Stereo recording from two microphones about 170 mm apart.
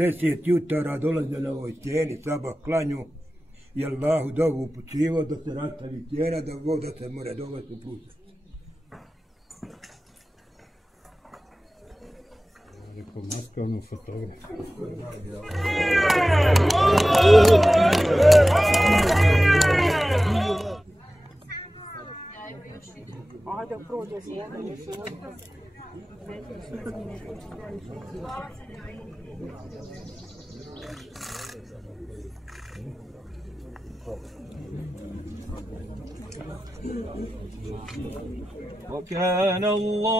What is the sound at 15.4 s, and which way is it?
Speech, centre (ahead or behind).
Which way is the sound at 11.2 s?
Centre (ahead or behind).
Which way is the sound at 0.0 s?
10° right (ahead or behind).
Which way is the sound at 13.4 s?
60° left (ahead or behind).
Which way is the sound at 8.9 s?
Centre (ahead or behind).